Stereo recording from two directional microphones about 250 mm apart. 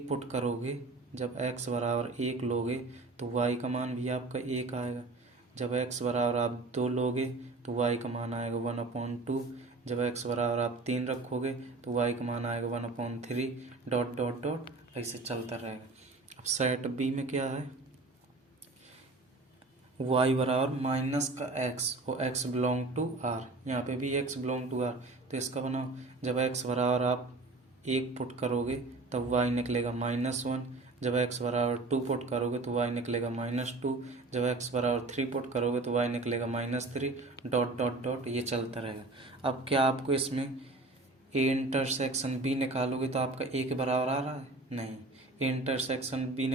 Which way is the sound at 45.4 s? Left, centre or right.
Right.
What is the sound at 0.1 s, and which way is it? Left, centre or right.
Speech, right.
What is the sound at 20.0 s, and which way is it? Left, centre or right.
Speech, right.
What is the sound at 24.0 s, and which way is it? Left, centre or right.
Speech, right.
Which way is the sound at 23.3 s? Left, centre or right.
Right.